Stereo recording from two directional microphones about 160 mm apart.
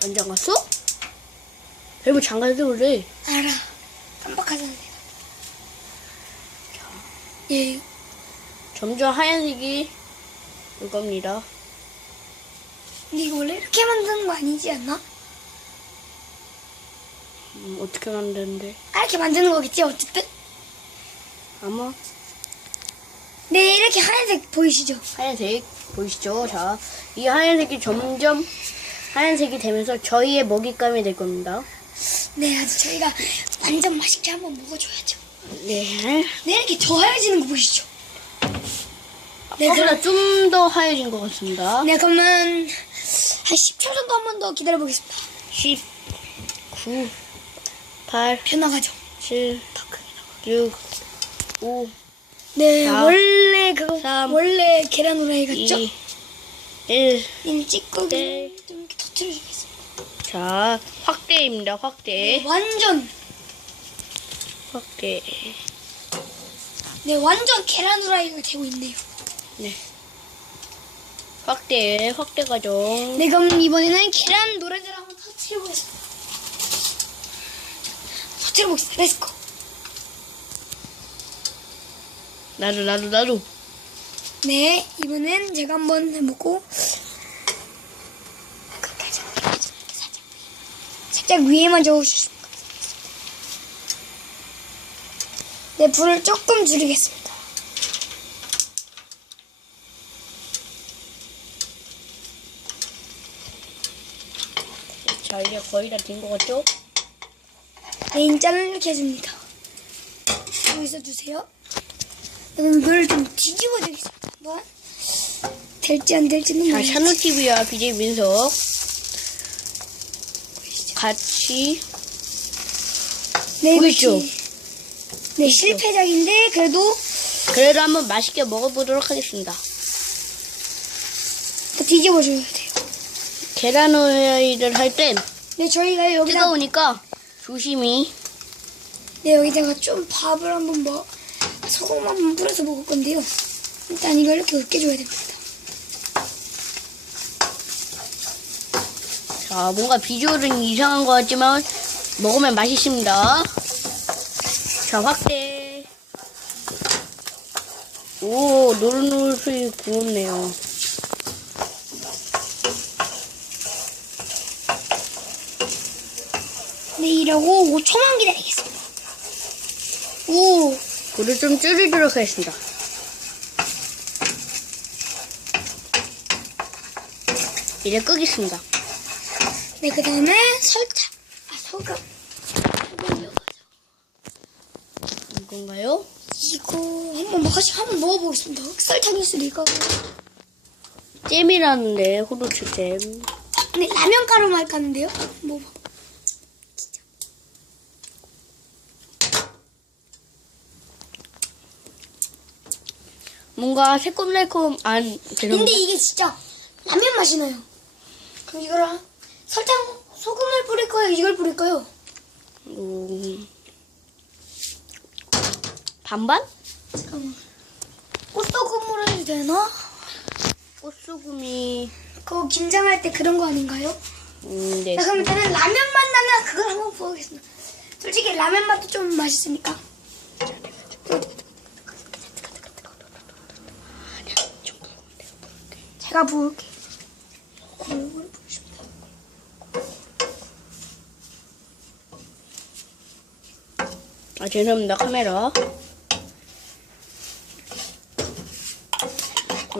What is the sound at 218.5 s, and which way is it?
Speech, 5° right (ahead or behind).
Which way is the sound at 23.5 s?
50° right (ahead or behind).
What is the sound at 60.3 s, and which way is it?
Speech, centre (ahead or behind).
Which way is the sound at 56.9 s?
5° left (ahead or behind).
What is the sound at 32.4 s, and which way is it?
Speech, 60° right (ahead or behind).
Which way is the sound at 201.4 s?
60° right (ahead or behind).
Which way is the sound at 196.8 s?
90° right.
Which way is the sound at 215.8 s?
Centre (ahead or behind).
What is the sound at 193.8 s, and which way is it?
Speech, 55° right (ahead or behind).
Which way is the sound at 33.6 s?
50° right (ahead or behind).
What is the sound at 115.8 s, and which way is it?
A woman's voice, 65° right (ahead or behind).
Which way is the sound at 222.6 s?
60° right (ahead or behind).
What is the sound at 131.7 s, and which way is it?
Speech, 50° right (ahead or behind).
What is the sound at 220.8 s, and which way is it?
Speech, 5° left (ahead or behind).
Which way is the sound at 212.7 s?
5° right (ahead or behind).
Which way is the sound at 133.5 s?
5° right (ahead or behind).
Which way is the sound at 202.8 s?
Centre (ahead or behind).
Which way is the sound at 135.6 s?
60° right (ahead or behind).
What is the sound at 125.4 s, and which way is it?
A child's voice, 65° right (ahead or behind).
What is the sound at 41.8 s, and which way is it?
Speech, 60° right (ahead or behind).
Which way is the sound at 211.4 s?
30° right (ahead or behind).